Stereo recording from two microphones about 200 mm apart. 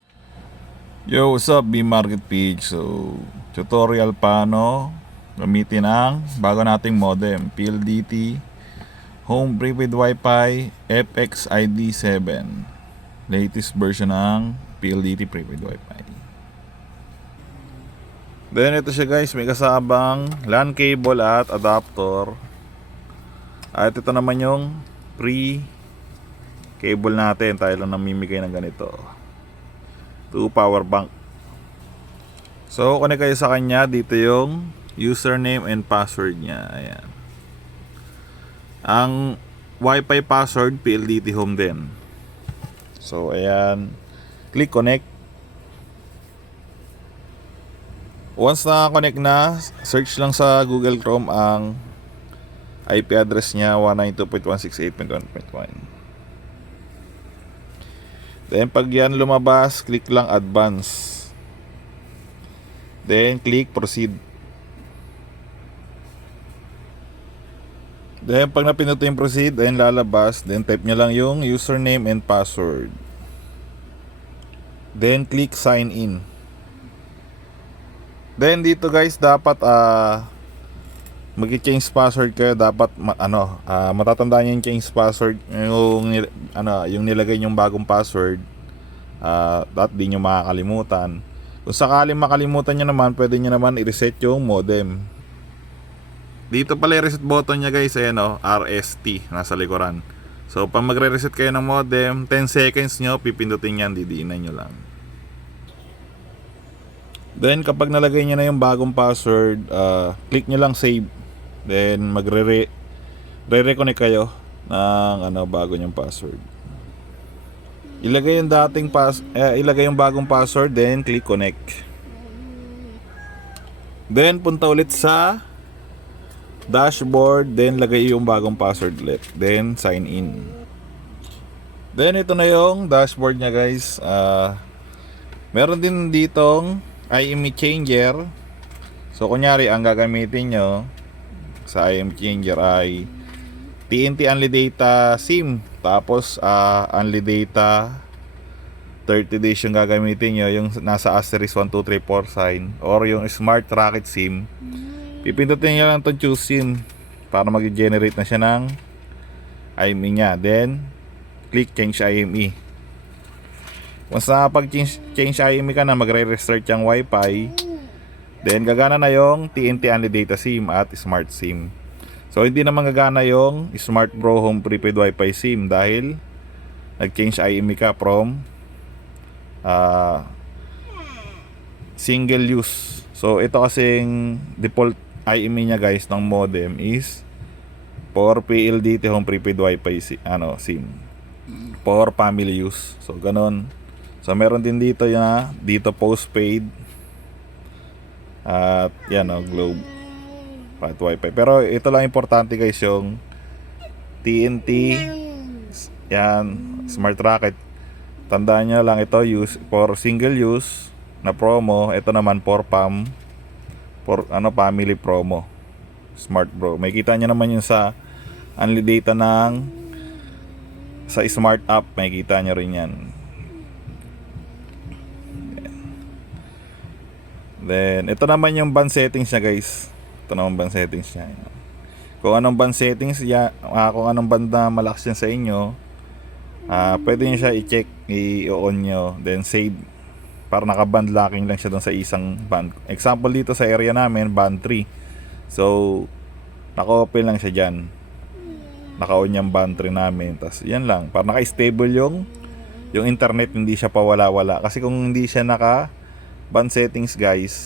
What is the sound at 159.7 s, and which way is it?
Speech, 25° right (ahead or behind).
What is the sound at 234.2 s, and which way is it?
Speech, 25° right (ahead or behind).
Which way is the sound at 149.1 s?
20° right (ahead or behind).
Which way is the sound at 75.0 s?
30° right (ahead or behind).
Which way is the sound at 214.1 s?
20° right (ahead or behind).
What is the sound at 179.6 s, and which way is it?
Speech, 25° right (ahead or behind).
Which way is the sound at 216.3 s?
25° right (ahead or behind).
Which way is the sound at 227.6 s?
25° right (ahead or behind).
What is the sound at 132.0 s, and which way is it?
Speech, 30° right (ahead or behind).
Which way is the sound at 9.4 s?
20° right (ahead or behind).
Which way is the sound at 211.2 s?
25° right (ahead or behind).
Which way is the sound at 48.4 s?
25° right (ahead or behind).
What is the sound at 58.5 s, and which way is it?
Speech, 25° right (ahead or behind).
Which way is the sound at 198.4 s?
25° right (ahead or behind).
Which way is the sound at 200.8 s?
25° right (ahead or behind).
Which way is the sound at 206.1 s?
20° right (ahead or behind).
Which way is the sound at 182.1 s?
20° right (ahead or behind).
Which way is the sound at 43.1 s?
20° right (ahead or behind).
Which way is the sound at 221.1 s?
25° right (ahead or behind).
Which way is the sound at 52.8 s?
25° right (ahead or behind).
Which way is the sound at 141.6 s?
25° right (ahead or behind).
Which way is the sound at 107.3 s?
30° right (ahead or behind).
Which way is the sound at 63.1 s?
25° right (ahead or behind).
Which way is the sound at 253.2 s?
25° right (ahead or behind).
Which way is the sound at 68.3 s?
25° right (ahead or behind).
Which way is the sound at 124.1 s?
30° right (ahead or behind).